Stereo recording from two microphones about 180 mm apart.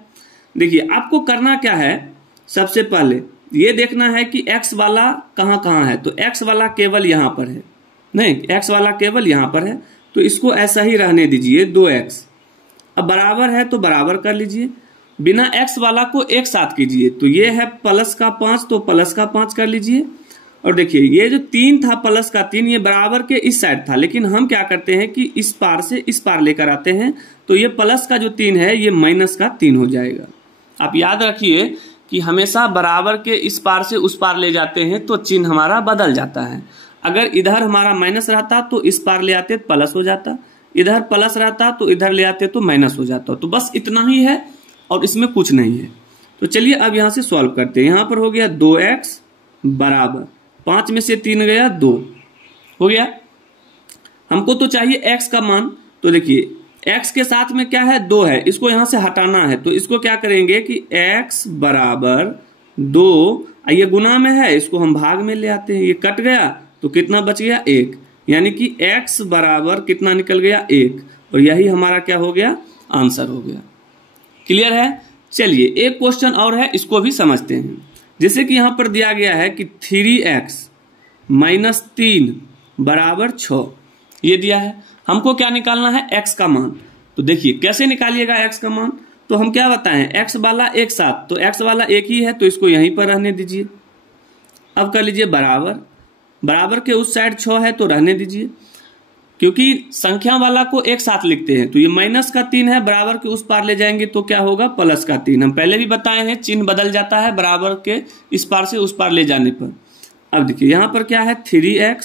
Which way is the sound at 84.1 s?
45° right (ahead or behind).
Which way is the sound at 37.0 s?
40° right (ahead or behind).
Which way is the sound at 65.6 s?
60° right (ahead or behind).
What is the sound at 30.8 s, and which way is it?
A man's voice, 40° right (ahead or behind).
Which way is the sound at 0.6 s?
55° right (ahead or behind).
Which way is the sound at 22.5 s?
60° right (ahead or behind).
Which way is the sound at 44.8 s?
45° right (ahead or behind).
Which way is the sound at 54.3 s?
50° right (ahead or behind).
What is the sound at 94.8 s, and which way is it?
Speech, 55° right (ahead or behind).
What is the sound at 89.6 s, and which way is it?
Speech, 55° right (ahead or behind).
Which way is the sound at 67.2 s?
55° right (ahead or behind).